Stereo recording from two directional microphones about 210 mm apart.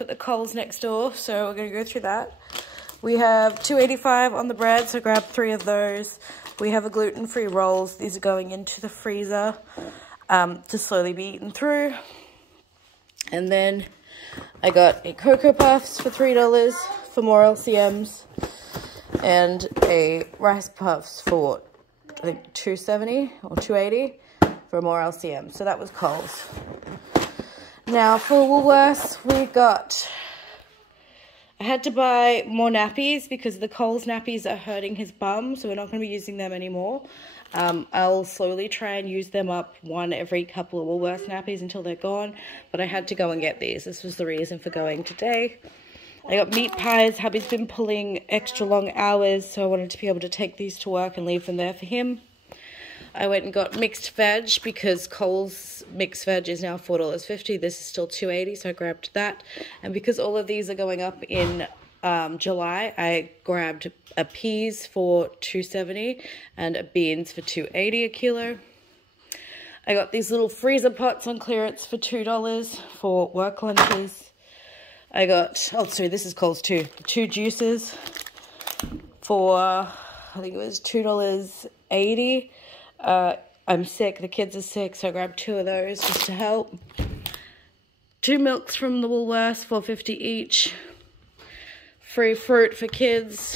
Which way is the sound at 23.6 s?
15° right (ahead or behind).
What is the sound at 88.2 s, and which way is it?
Speech, 10° left (ahead or behind).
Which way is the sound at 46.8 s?
5° left (ahead or behind).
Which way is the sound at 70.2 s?
10° left (ahead or behind).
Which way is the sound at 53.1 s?
5° left (ahead or behind).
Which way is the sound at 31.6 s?
5° left (ahead or behind).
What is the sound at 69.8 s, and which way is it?
Speech, 10° left (ahead or behind).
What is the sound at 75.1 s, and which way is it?
Speech, 10° left (ahead or behind).